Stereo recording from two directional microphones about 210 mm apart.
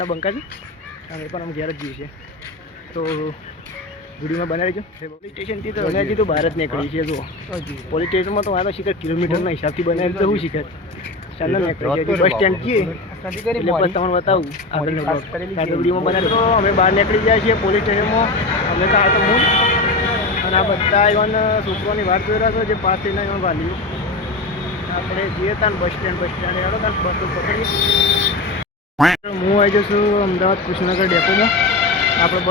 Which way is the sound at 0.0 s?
30° left (ahead or behind).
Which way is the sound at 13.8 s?
30° left (ahead or behind).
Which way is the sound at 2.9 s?
30° left (ahead or behind).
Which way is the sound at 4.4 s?
30° left (ahead or behind).